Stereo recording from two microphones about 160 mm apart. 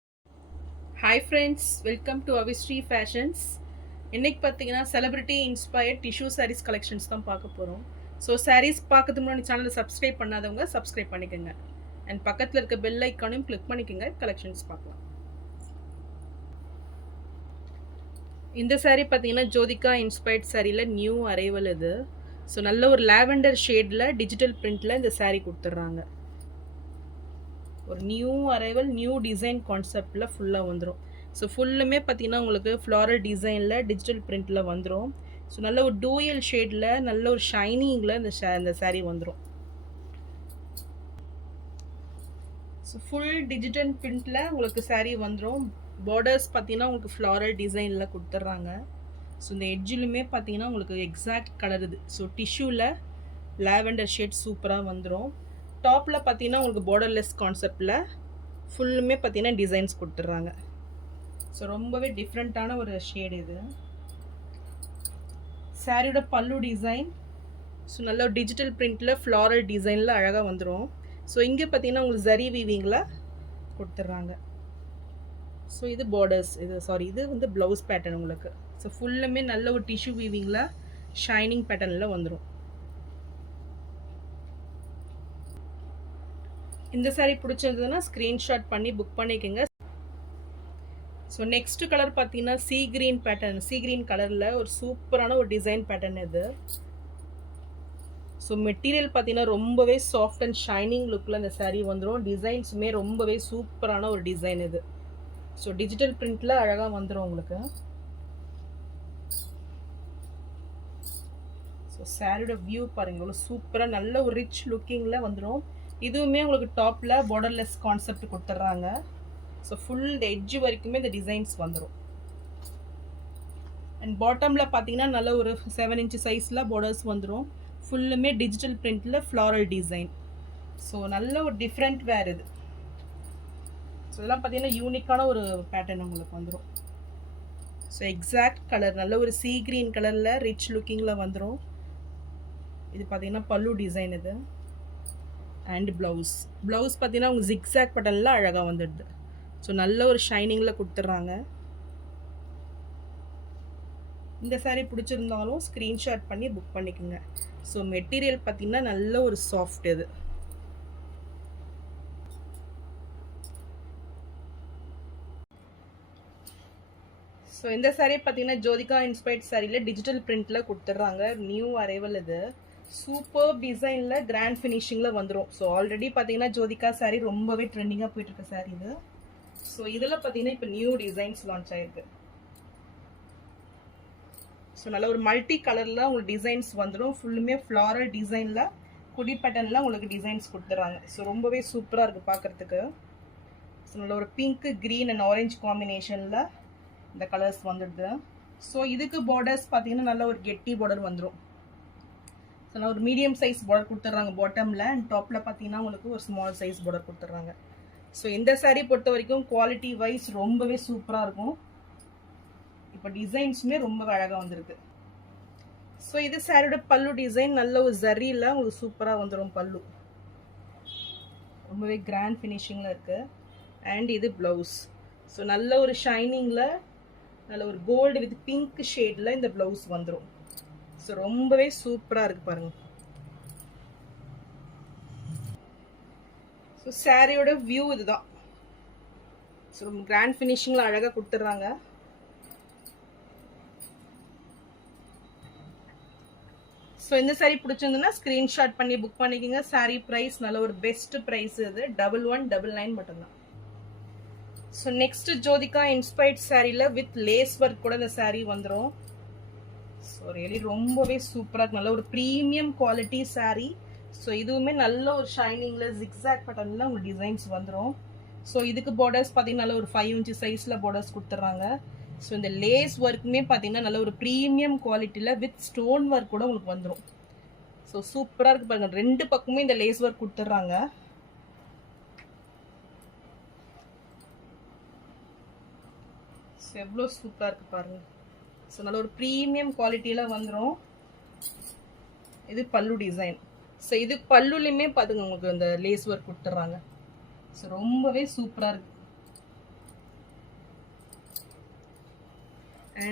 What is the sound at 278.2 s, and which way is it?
Speech, 90° left.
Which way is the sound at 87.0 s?
50° right (ahead or behind).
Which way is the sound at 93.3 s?
65° right (ahead or behind).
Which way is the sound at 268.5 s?
60° left (ahead or behind).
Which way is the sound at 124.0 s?
35° right (ahead or behind).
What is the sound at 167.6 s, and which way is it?
Speech, 65° left (ahead or behind).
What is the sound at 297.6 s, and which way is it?
A woman's voice, 65° left (ahead or behind).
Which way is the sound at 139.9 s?
60° right (ahead or behind).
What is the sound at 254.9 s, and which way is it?
A woman's voice, 65° left (ahead or behind).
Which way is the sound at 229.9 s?
55° left (ahead or behind).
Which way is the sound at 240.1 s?
90° left.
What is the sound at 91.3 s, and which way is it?
A woman's voice, 60° right (ahead or behind).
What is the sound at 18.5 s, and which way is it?
Speech, 65° right (ahead or behind).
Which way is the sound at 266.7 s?
45° left (ahead or behind).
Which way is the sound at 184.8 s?
90° left.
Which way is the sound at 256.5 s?
90° left.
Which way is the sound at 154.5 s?
50° right (ahead or behind).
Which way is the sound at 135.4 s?
45° right (ahead or behind).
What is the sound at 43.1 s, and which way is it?
Speech, 50° right (ahead or behind).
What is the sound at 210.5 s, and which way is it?
Speech, 35° left (ahead or behind).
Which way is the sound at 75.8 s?
35° right (ahead or behind).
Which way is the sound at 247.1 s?
70° left (ahead or behind).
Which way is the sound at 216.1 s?
65° left (ahead or behind).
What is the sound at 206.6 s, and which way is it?
Speech, 75° left (ahead or behind).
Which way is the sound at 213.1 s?
55° left (ahead or behind).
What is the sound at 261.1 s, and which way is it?
A woman's voice, 55° left (ahead or behind).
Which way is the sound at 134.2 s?
20° right (ahead or behind).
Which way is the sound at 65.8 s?
30° right (ahead or behind).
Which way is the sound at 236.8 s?
85° left.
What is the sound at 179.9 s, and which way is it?
Speech, 60° left (ahead or behind).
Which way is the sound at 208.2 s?
90° left.